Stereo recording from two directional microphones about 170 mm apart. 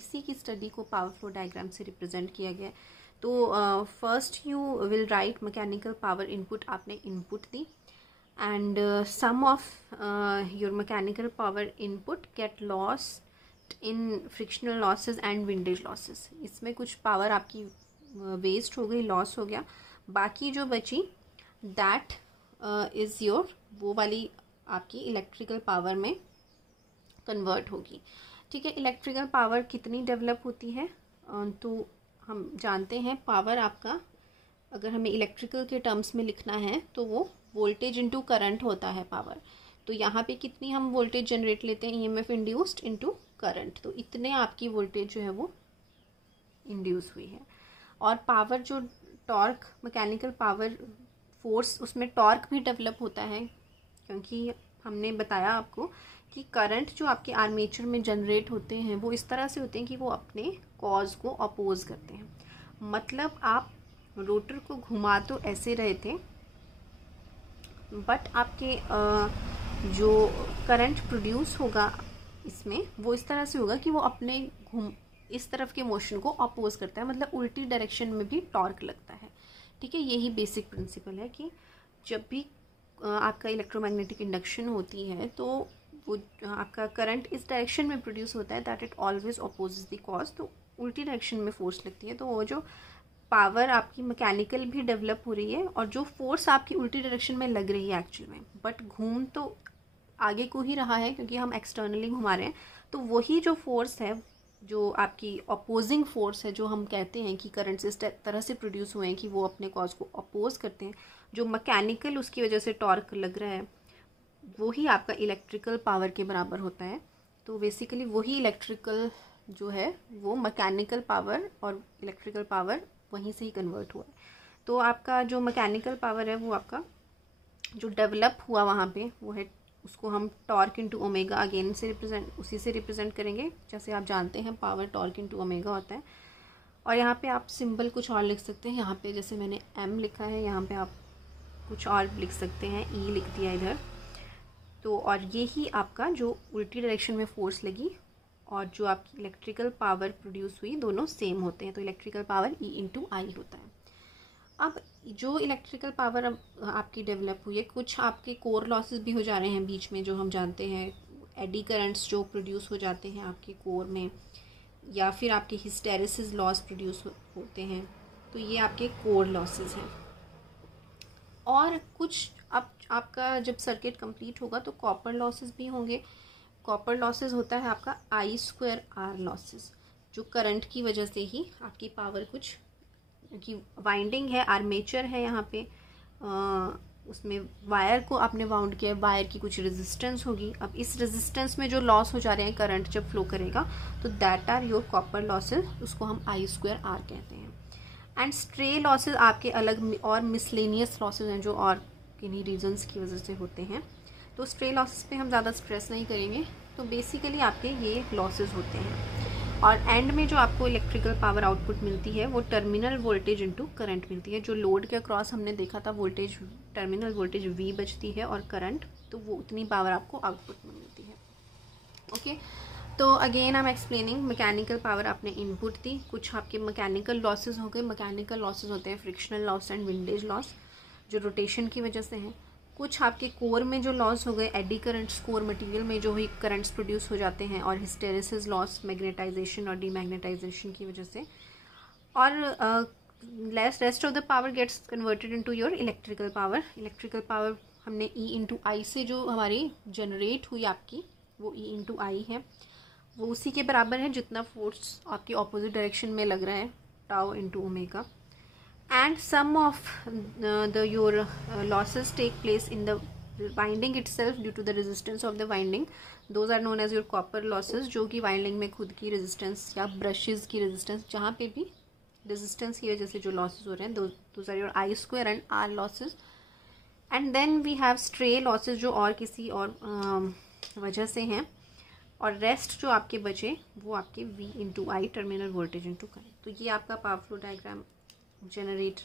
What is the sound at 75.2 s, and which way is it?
A woman's voice, centre (ahead or behind).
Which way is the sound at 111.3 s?
5° right (ahead or behind).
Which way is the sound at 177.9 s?
20° right (ahead or behind).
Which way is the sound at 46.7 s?
15° right (ahead or behind).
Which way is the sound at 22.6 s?
25° right (ahead or behind).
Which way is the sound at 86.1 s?
15° right (ahead or behind).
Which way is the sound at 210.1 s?
5° right (ahead or behind).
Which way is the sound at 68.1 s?
15° right (ahead or behind).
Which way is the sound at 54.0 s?
10° right (ahead or behind).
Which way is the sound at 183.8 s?
10° right (ahead or behind).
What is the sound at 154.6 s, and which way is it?
A woman's voice, 20° right (ahead or behind).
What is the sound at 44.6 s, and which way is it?
Speech, 25° right (ahead or behind).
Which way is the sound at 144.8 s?
10° right (ahead or behind).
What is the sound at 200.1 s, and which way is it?
Speech, 15° right (ahead or behind).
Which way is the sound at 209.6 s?
20° right (ahead or behind).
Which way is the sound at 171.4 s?
35° right (ahead or behind).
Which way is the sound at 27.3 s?
20° right (ahead or behind).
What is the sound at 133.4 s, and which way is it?
A woman's voice, 15° right (ahead or behind).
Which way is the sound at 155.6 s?
25° right (ahead or behind).